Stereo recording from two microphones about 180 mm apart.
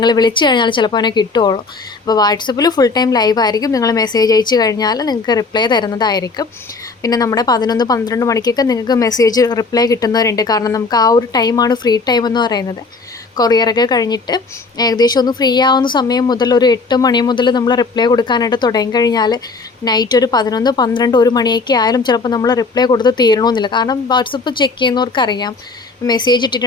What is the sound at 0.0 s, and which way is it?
A woman's voice, 25° left (ahead or behind).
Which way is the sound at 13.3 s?
20° left (ahead or behind).